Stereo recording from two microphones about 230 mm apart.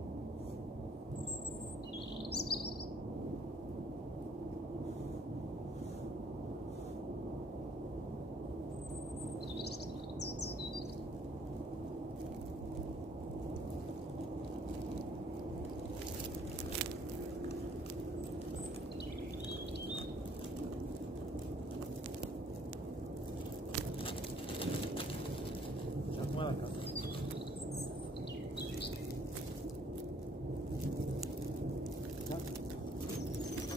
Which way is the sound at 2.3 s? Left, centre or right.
Left.